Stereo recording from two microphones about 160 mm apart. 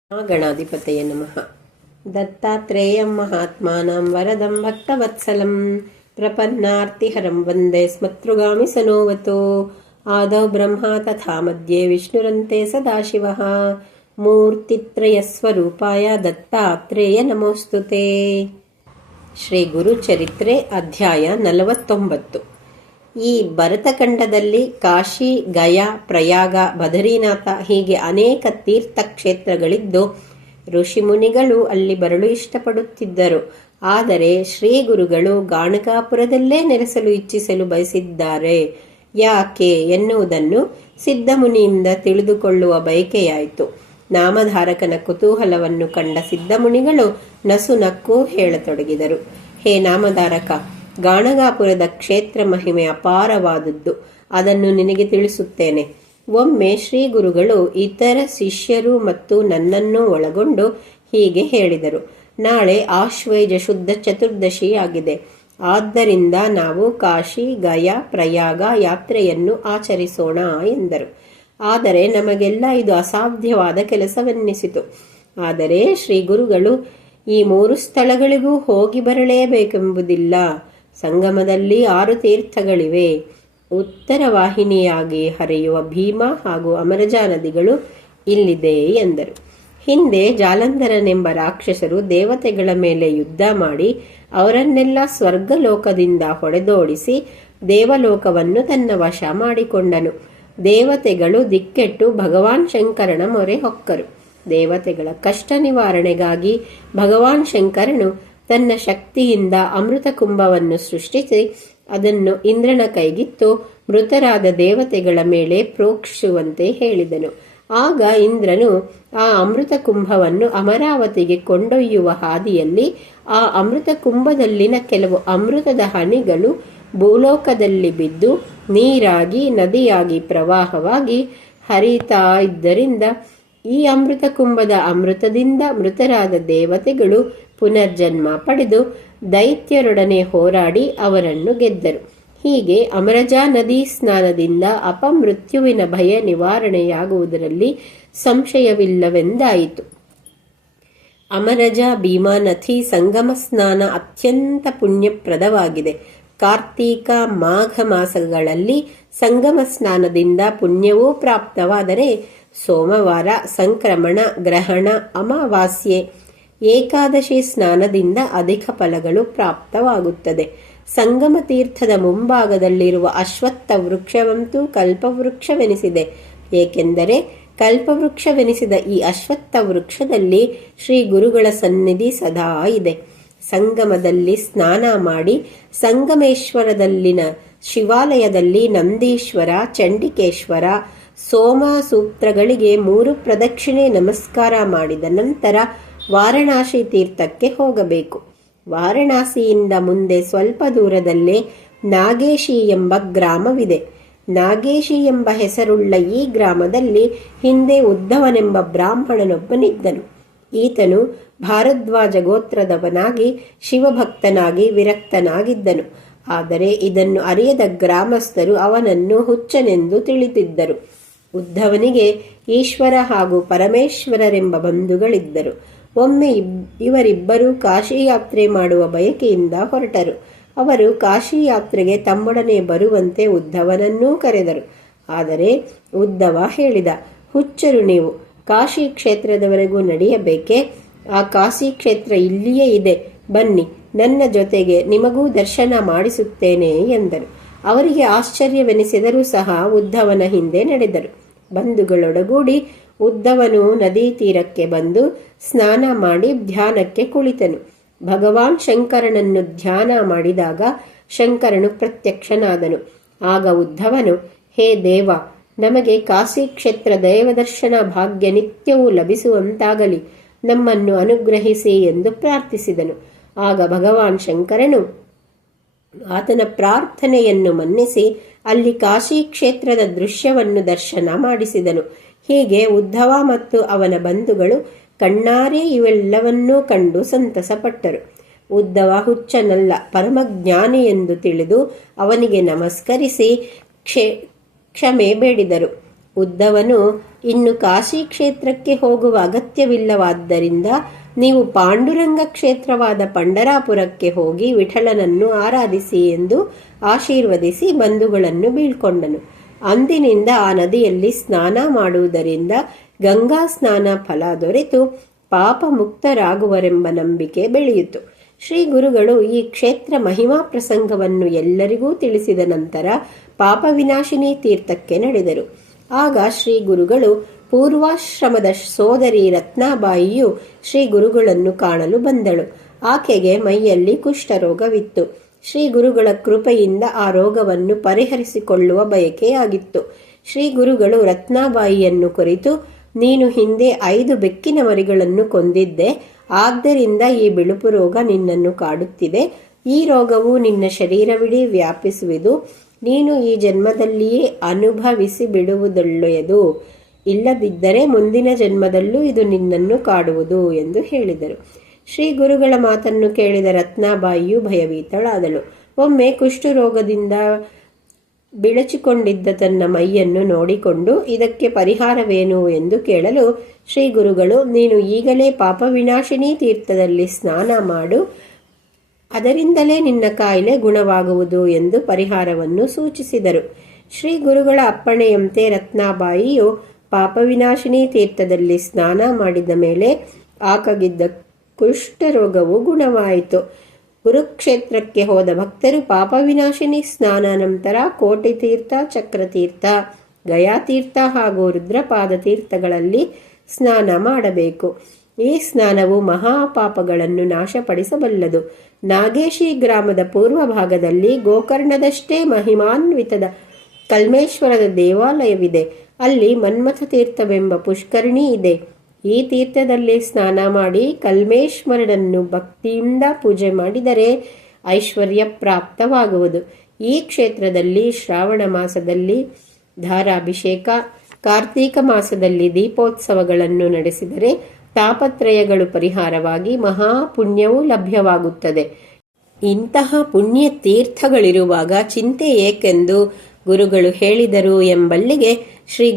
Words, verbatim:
గణాధిపతయే నమః. దత్తాత్రేయం మహాత్మానాం వరదం భక్తవత్సలం ప్రపన్నార్తిహరం వందే స్మతృగామి సనోవతో. ఆదౌ బ్రహ్మా తథా మధ్యే విష్ణురంతే సదాశివః. మూర్తిత్రయస్వరూపాయ దత్తాత్రేయ నమోస్తుతే. ಶ್ರೀ ಗುರು ಚರಿತ್ರೆ ಅಧ್ಯಾಯ ನಲವತ್ತೊಂಬತ್ತು. ಈ ಭರತಖಂಡದಲ್ಲಿ ಕಾಶಿ, ಗಯಾ, ಪ್ರಯಾಗ, ಬದರಿನಾಥ ಹೀಗೆ ಅನೇಕ ತೀರ್ಥಕ್ಷೇತ್ರಗಳಿದ್ದು ಋಷಿಮುನಿಗಳು ಅಲ್ಲಿ ಬರಲು ಇಷ್ಟಪಡುತ್ತಿದ್ದರು. ಆದರೆ ಶ್ರೀ ಗುರುಗಳು ಗಾಣಗಾಪುರದಲ್ಲೇ ನೆಲೆಸಲು ಇಚ್ಛಿಸಲು ಬಯಸಿದ್ದಾರೆ. ಯಾಕೆ ಎನ್ನುವುದನ್ನು ಸಿದ್ಧಮುನಿಯಿಂದ ತಿಳಿದುಕೊಳ್ಳುವ ಬಯಕೆಯಾಯಿತು. ನಾಮಧಾರಕನ ಕುತೂಹಲವನ್ನು ಕಂಡ ಸಿದ್ಧಮುನಿಗಳು ನಸು ನಕ್ಕು ಹೇಳತೊಡಗಿದರು. ಹೇ ನಾಮಧಾರಕ, ಗಾಣಗಾಪುರದ ಕ್ಷೇತ್ರ ಮಹಿಮೆ ಅಪಾರವಾದದ್ದು. ಅದನ್ನು ನಿನಗೆ ತಿಳಿಸುತ್ತೇನೆ. ಒಮ್ಮೆ ಶ್ರೀ ಗುರುಗಳು ಇತರ ಶಿಷ್ಯರು ಮತ್ತು ನನ್ನನ್ನು ಒಳಗೊಂಡು ಹೀಗೆ ಹೇಳಿದರು. ನಾಳೆ ಆಶ್ವಯುಜ ಶುದ್ಧ ಚತುರ್ದಶಿ ಆಗಿದೆ. ಆದ್ದರಿಂದ ನಾವು ಕಾಶಿ, ಗಯಾ, ಪ್ರಯಾಗ ಯಾತ್ರೆಯನ್ನು ಆಚರಿಸೋಣ ಎಂದರು. ಆದರೆ ನಮಗೆಲ್ಲ ಇದು ಅಸಾಧ್ಯವಾದ ಕೆಲಸವೆನ್ನಿಸಿತು. ಆದರೆ ಶ್ರೀ ಗುರುಗಳು ಈ ಮೂರು ಸ್ಥಳಗಳಿಗೂ ಹೋಗಿ ಬರಲೇಬೇಕೆಂಬುದಿಲ್ಲ. ಸಂಗಮದಲ್ಲಿ ಆರು ತೀರ್ಥಗಳಿವೆ. ಉತ್ತರ ವಾಹಿನಿಯಾಗಿ ಹರಿಯುವ ಭೀಮಾ ಹಾಗೂ ಅಮರಜಾ ನದಿಗಳು ಇಲ್ಲಿದೆ ಎಂದರು. ಹಿಂದೆ ಜಾಲಂಧರನೆಂಬ ರಾಕ್ಷಸರು ದೇವತೆಗಳ ಮೇಲೆ ಯುದ್ಧ ಮಾಡಿ ಅವರನ್ನೆಲ್ಲ ಸ್ವರ್ಗಲೋಕದಿಂದ ಹೊಡೆದೋಡಿಸಿ ದೇವಲೋಕವನ್ನು ತನ್ನ ವಶ ಮಾಡಿಕೊಂಡನು. ದೇವತೆಗಳು ದಿಕ್ಕೆಟ್ಟು ಭಗವಾನ್ ಶಂಕರನ ಮೊರೆ ಹೊಕ್ಕರು. ದೇವತೆಗಳ ಕಷ್ಟ ನಿವಾರಣೆಗಾಗಿ ಭಗವಾನ್ ಶಂಕರನು ತನ್ನ ಶಕ್ತಿಯಿಂದ ಅಮೃತ ಕುಂಭವನ್ನು ಸೃಷ್ಟಿಸಿ ಅದನ್ನು ಇಂದ್ರನ ಕೈಗಿತ್ತು ಮೃತರಾದ ದೇವತೆಗಳ ಮೇಲೆ ಪ್ರೋಕ್ಷಿಸುವಂತೆ ಹೇಳಿದನು. ಆಗ ಇಂದ್ರನು ಆ ಅಮೃತ ಕುಂಭವನ್ನು ಅಮರಾವತಿಗೆ ಕೊಂಡೊಯ್ಯುವ ಹಾದಿಯಲ್ಲಿ ಆ ಅಮೃತ ಕುಂಭದಲ್ಲಿನ ಕೆಲವು ಅಮೃತದ ಹನಿಗಳು ಭೂಲೋಕದಲ್ಲಿ ಬಿದ್ದು ನೀರಾಗಿ ನದಿಯಾಗಿ ಪ್ರವಾಹವಾಗಿ ಹರಿತಾ ಇದ್ದರಿಂದ ಈ ಅಮೃತ ಕುಂಭದ ಅಮೃತದಿಂದ ಮೃತರಾದ ದೇವತೆಗಳು ಪುನರ್ಜನ್ಮ ಪಡೆದು ದೈತ್ಯರೊಡನೆ ಹೋರಾಡಿ ಅವರನ್ನು ಗೆದ್ದರು. ಹೀಗೆ ಅಮರಜಾ ನದಿ ಸ್ನಾನದಿಂದ ಅಪಮೃತ್ಯುವಿನ ಭಯ ನಿವಾರಣೆಯಾಗುವುದರಲ್ಲಿ ಸಂಶಯವಿಲ್ಲವೆಂದಾಯಿತು. ಅಮರಜಾ ಭೀಮಾ ನದಿ ಸಂಗಮ ಸ್ನಾನ ಅತ್ಯಂತ ಪುಣ್ಯಪ್ರದವಾಗಿದೆ. ಕಾರ್ತೀಕ ಮಾಘ ಮಾಸಗಳಲ್ಲಿ ಸಂಗಮ ಸ್ನಾನದಿಂದ ಪುಣ್ಯವೂ ಪ್ರಾಪ್ತವಾದರೆ ಸೋಮವಾರ, ಸಂಕ್ರಮಣ, ಗ್ರಹಣ, ಅಮಾವಾಸ್ಯೆ, ಏಕಾದಶಿ ಸ್ನಾನದಿಂದ ಅಧಿಕ ಫಲಗಳು ಪ್ರಾಪ್ತವಾಗುತ್ತದೆ. ಸಂಗಮ ತೀರ್ಥದ ಮುಂಭಾಗದಲ್ಲಿರುವ ಅಶ್ವತ್ಥ ವೃಕ್ಷವಂತೂ ಕಲ್ಪವೃಕ್ಷವೆನಿಸಿದೆ. ಏಕೆಂದರೆ ಕಲ್ಪವೃಕ್ಷವೆನಿಸಿದ ಈ ಅಶ್ವತ್ಥ ವೃಕ್ಷದಲ್ಲಿ ಶ್ರೀ ಗುರುಗಳ ಸನ್ನಿಧಿ ಸದಾ ಇದೆ. ಸಂಗಮದಲ್ಲಿ ಸ್ನಾನ ಮಾಡಿ ಸಂಗಮೇಶ್ವರದಲ್ಲಿನ ಶಿವಾಲಯದಲ್ಲಿ ನಂದೀಶ್ವರ, ಚಂಡಿಕೇಶ್ವರ, ಸೋಮ ಸೂತ್ರಗಳಿಗೆ ಮೂರು ಪ್ರದಕ್ಷಿಣೆ ನಮಸ್ಕಾರ ಮಾಡಿದ ನಂತರ ವಾರಣಾಸಿ ತೀರ್ಥಕ್ಕೆ ಹೋಗಬೇಕು. ವಾರಣಾಸಿಯಿಂದ ಮುಂದೆ ಸ್ವಲ್ಪ ದೂರದಲ್ಲೇ ನಾಗೇಶಿ ಎಂಬ ಗ್ರಾಮವಿದೆ. ನಾಗೇಶಿ ಎಂಬ ಹೆಸರುಳ್ಳ ಈ ಗ್ರಾಮದಲ್ಲಿ ಹಿಂದೆ ಉದ್ಧವನೆಂಬ ಬ್ರಾಹ್ಮಣನೊಬ್ಬನಿದ್ದನು. ಈತನು ಭಾರದ್ವಾಜ ಗೋತ್ರದವನಾಗಿ ಶಿವಭಕ್ತನಾಗಿ ವಿರಕ್ತನಾಗಿದ್ದನು. ಆದರೆ ಇದನ್ನು ಅರಿಯದ ಗ್ರಾಮಸ್ಥರು ಅವನನ್ನು ಹುಚ್ಚನೆಂದು ತಿಳಿದಿದ್ದರು. ಉದ್ಧವನಿಗೆ ಈಶ್ವರ ಹಾಗೂ ಪರಮೇಶ್ವರರೆಂಬ ಬಂಧುಗಳಿದ್ದರು. ಒಮ್ಮೆ ಇವರಿಬ್ಬರು ಕಾಶಿ ಯಾತ್ರೆ ಮಾಡುವ ಬಯಕೆಯಿಂದ ಹೊರಟರು. ಅವರು ಕಾಶಿ ಯಾತ್ರೆಗೆ ತಮ್ಮೊಡನೆ ಬರುವಂತೆ ಉದ್ಧವನನ್ನೂ ಕರೆದರು. ಆದರೆ ಉದ್ಧವ ಹೇಳಿದ, ಹುಚ್ಚರು ನೀವು, ಕಾಶಿ ಕ್ಷೇತ್ರದವರೆಗೂ ನಡೆಯಬೇಕೆ? ಆ ಕಾಶಿ ಕ್ಷೇತ್ರ ಇಲ್ಲಿಯೇ ಇದೆ, ಬನ್ನಿ, ನನ್ನ ಜೊತೆಗೆ ನಿಮಗೂ ದರ್ಶನ ಮಾಡಿಸುತ್ತೇನೆ ಎಂದರು. ಅವರಿಗೆ ಆಶ್ಚರ್ಯವೆನಿಸಿದರೂ ಸಹ ಉದ್ಧವನ ಹಿಂದೆ ನಡೆದರು. ಬಂಧುಗಳೊಡಗೂಡಿ ಉದ್ಧವನು ನದಿ ತೀರಕ್ಕೆ ಬಂದು ಸ್ನಾನ ಮಾಡಿ ಧ್ಯಾನಕ್ಕೆ ಕುಳಿತನು. ಭಗವಾನ್ ಶಂಕರನನ್ನು ಧ್ಯಾನ ಮಾಡಿದಾಗ ಶಂಕರನು ಪ್ರತ್ಯಕ್ಷನಾದನು. ಆಗ ಉದ್ಧವನು, ಹೇ ದೇವ, ನಮಗೆ ಕಾಶಿ ಕ್ಷೇತ್ರ ದೇವದರ್ಶನ ಭಾಗ್ಯ ನಿತ್ಯವೂ ಲಭಿಸುವಂತಾಗಲಿ, ನಮ್ಮನ್ನು ಅನುಗ್ರಹಿಸಿ ಎಂದು ಪ್ರಾರ್ಥಿಸಿದನು. ಆಗ ಭಗವಾನ್ ಶಂಕರನು ಆತನ ಪ್ರಾರ್ಥನೆಯನ್ನು ಮನ್ನಿಸಿ ಅಲ್ಲಿ ಕಾಶಿ ಕ್ಷೇತ್ರದ ದೃಶ್ಯವನ್ನು ದರ್ಶನ ಮಾಡಿಸಿದನು. ಹೀಗೆ ಉದ್ಧವ ಮತ್ತು ಅವನ ಬಂಧುಗಳು ಕಣ್ಣಾರೆ ಇವೆಲ್ಲವನ್ನೂ ಕಂಡು ಸಂತಸಪಟ್ಟರು. ಉದ್ಧವ ಹುಚ್ಚನಲ್ಲ, ಪರಮಜ್ಞಾನಿ ಎಂದು ತಿಳಿದು ಅವನಿಗೆ ನಮಸ್ಕರಿಸಿ ಕ್ಷೇ ಕ್ಷಮೆ ಬೇಡಿದರು. ಉದ್ಧವನು, ಇನ್ನು ಕಾಶಿ ಕ್ಷೇತ್ರಕ್ಕೆ ಹೋಗುವ ಅಗತ್ಯವಿಲ್ಲವಾದ್ದರಿಂದ ನೀವು ಪಾಂಡುರಂಗ ಕ್ಷೇತ್ರವಾದ ಪಂಡರಾಪುರಕ್ಕೆ ಹೋಗಿ ವಿಠಲನನ್ನು ಆರಾಧಿಸಿ ಎಂದು ಆಶೀರ್ವದಿಸಿ ಬಂಧುಗಳನ್ನು ಬೀಳ್ಕೊಂಡನು. ಅಂದಿನಿಂದ ಆ ನದಿಯಲ್ಲಿ ಸ್ನಾನ ಮಾಡುವುದರಿಂದ ಗಂಗಾ ಸ್ನಾನ ಫಲ ದೊರೆತು ಪಾಪ ಮುಕ್ತರಾಗುವರೆಂಬ ನಂಬಿಕೆ ಬೆಳೆಯಿತು. ಶ್ರೀ ಗುರುಗಳು ಈ ಕ್ಷೇತ್ರ ಮಹಿಮಾ ಪ್ರಸಂಗವನ್ನು ಎಲ್ಲರಿಗೂ ತಿಳಿಸಿದ ನಂತರ ಪಾಪ ವಿನಾಶಿನಿ ತೀರ್ಥಕ್ಕೆ ನಡೆದರು. ಆಗ ಶ್ರೀ ಗುರುಗಳು ಪೂರ್ವಾಶ್ರಮದ ಸೋದರಿ ರತ್ನಾಬಾಯಿಯು ಶ್ರೀ ಗುರುಗಳನ್ನು ಕಾಣಲು ಬಂದಳು. ಆಕೆಗೆ ಮೈಯಲ್ಲಿ ಕುಷ್ಠರೋಗವಿತ್ತು. ಶ್ರೀ ಗುರುಗಳ ಕೃಪೆಯಿಂದ ಆ ರೋಗವನ್ನು ಪರಿಹರಿಸಿಕೊಳ್ಳುವ ಬಯಕೆಯಾಗಿತ್ತು. ಶ್ರೀ ಗುರುಗಳು ರತ್ನಾಬಾಯಿಯನ್ನು ಕುರಿತು, ನೀನು ಹಿಂದೆ ಐದು ಬೆಕ್ಕಿನ ಮರಿಗಳನ್ನು ಕೊಂದಿದ್ದೆ, ಆದ್ದರಿಂದ ಈ ಬಿಳುಪು ರೋಗ ನಿನ್ನನ್ನು ಕಾಡುತ್ತಿದೆ. ಈ ರೋಗವು ನಿನ್ನ ಶರೀರವಿಡೀ ವ್ಯಾಪಿಸುವುದು. ನೀನು ಈ ಜನ್ಮದಲ್ಲಿಯೇ ಅನುಭವಿಸಿ ಬಿಡುವುದೊಳ್ಳೆಯದು, ಇಲ್ಲದಿದ್ದರೆ ಮುಂದಿನ ಜನ್ಮದಲ್ಲೂ ಇದು ನಿನ್ನನ್ನು ಕಾಡುವುದು ಎಂದು ಹೇಳಿದರು. ಶ್ರೀ ಗುರುಗಳ ಮಾತನ್ನು ಕೇಳಿದ ರತ್ನಾಬಾಯಿಯು ಭಯಭೀತಳಾದಳು. ಒಮ್ಮೆ ಕುಷ್ಠರೋಗದಿಂದ ಬಿಳಚಿಕೊಂಡಿದ್ದ ತನ್ನ ಮೈಯನ್ನು ನೋಡಿಕೊಂಡು ಇದಕ್ಕೆ ಪರಿಹಾರವೇನು ಎಂದು ಕೇಳಲು ಶ್ರೀ ಗುರುಗಳು, ನೀನು ಈಗಲೇ ಪಾಪ ವಿನಾಶಿನಿ ತೀರ್ಥದಲ್ಲಿ ಸ್ನಾನ ಮಾಡು, ಅದರಿಂದಲೇ ನಿನ್ನ ಕಾಯಿಲೆ ಗುಣವಾಗುವುದು ಎಂದು ಪರಿಹಾರವನ್ನು ಸೂಚಿಸಿದರು. ಶ್ರೀ ಗುರುಗಳ ಅಪ್ಪಣೆಯಂತೆ ರತ್ನಾಬಾಯಿಯು ಪಾಪ ವಿನಾಶಿನಿ ತೀರ್ಥದಲ್ಲಿ ಸ್ನಾನ ಮಾಡಿದ ಮೇಲೆ ಆಕೆಗಿದ್ದ ಕುಷ್ಠರೋಗವು ಗುಣವಾಯಿತು. ಕುರುಕ್ಷೇತ್ರಕ್ಕೆ ಹೋದ ಭಕ್ತರು ಪಾಪ ವಿನಾಶಿನಿ ಸ್ನಾನ ನಂತರ ಕೋಟಿ ತೀರ್ಥ, ಚಕ್ರತೀರ್ಥ, ಗಯಾತೀರ್ಥ ಹಾಗೂ ರುದ್ರಪಾದ ತೀರ್ಥಗಳಲ್ಲಿ ಸ್ನಾನ ಮಾಡಬೇಕು. ಈ ಸ್ನಾನವು ಮಹಾಪಾಪಗಳನ್ನು ನಾಶಪಡಿಸಬಲ್ಲದು. ನಾಗೇಶಿ ಗ್ರಾಮದ ಪೂರ್ವ ಭಾಗದಲ್ಲಿ ಗೋಕರ್ಣದಷ್ಟೇ ಮಹಿಮಾನ್ವಿತದ ಕಲ್ಮೇಶ್ವರದ ದೇವಾಲಯವಿದೆ. ಅಲ್ಲಿ ಮನ್ಮಥ ತೀರ್ಥವೆಂಬ ಪುಷ್ಕರಣಿ ಇದೆ. ಈ ತೀರ್ಥದಲ್ಲಿ ಸ್ನಾನ ಮಾಡಿ ಕಲ್ಮೇಶ್ವರನನ್ನು ಭಕ್ತಿಯಿಂದ ಪೂಜೆ ಮಾಡಿದರೆ ಐಶ್ವರ್ಯ ಪ್ರಾಪ್ತವಾಗುವುದು. ಈ ಕ್ಷೇತ್ರದಲ್ಲಿ ಶ್ರಾವಣ ಮಾಸದಲ್ಲಿ ಧಾರಾಭಿಷೇಕ, ಕಾರ್ತೀಕ ಮಾಸದಲ್ಲಿ ದೀಪೋತ್ಸವಗಳನ್ನು ನಡೆಸಿದರೆ ತಾಪತ್ರಯಗಳು ಪರಿಹಾರವಾಗಿ ಮಹಾಪುಣ್ಯವೂ ಲಭ್ಯವಾಗುತ್ತದೆ. ಇಂತಹ ಪುಣ್ಯ ತೀರ್ಥಗಳಿರುವಾಗ ಚಿಂತೆ ಏಕೆಂದು ಗುರುಗಳು ಹೇಳಿದರು ಎಂಬಲ್ಲಿಗೆ ಶ್ರೀ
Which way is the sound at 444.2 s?
35° left (ahead or behind).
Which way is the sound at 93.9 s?
35° left (ahead or behind).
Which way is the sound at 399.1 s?
40° left (ahead or behind).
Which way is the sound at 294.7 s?
35° left (ahead or behind).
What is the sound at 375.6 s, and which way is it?
A woman's voice, 40° left (ahead or behind).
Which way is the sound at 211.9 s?
40° left (ahead or behind).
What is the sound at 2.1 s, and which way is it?
Speech, 50° left (ahead or behind).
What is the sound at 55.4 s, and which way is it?
Speech, 45° left (ahead or behind).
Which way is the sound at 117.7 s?
40° left (ahead or behind).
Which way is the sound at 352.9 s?
40° left (ahead or behind).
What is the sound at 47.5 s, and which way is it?
Speech, 40° left (ahead or behind).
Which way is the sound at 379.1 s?
40° left (ahead or behind).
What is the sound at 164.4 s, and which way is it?
A woman's voice, 40° left (ahead or behind).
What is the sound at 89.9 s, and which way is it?
A woman's voice, 40° left (ahead or behind).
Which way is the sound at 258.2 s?
45° left (ahead or behind).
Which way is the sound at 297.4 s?
40° left (ahead or behind).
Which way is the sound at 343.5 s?
40° left (ahead or behind).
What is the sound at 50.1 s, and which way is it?
Speech, 40° left (ahead or behind).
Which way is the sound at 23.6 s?
40° left (ahead or behind).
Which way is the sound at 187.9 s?
40° left (ahead or behind).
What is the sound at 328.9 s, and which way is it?
Speech, 40° left (ahead or behind).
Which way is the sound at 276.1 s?
45° left (ahead or behind).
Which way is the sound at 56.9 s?
40° left (ahead or behind).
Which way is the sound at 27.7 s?
45° left (ahead or behind).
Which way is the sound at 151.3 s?
40° left (ahead or behind).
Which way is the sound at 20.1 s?
45° left (ahead or behind).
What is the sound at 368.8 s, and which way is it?
A woman's voice, 40° left (ahead or behind).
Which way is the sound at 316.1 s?
40° left (ahead or behind).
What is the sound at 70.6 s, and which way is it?
A woman's voice, 40° left (ahead or behind).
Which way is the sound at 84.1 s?
40° left (ahead or behind).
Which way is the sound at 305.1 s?
40° left (ahead or behind).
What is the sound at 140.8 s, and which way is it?
A woman's voice, 35° left (ahead or behind).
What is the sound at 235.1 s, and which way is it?
Speech, 40° left (ahead or behind).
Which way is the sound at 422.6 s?
45° left (ahead or behind).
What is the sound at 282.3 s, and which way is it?
A woman's voice, 45° left (ahead or behind).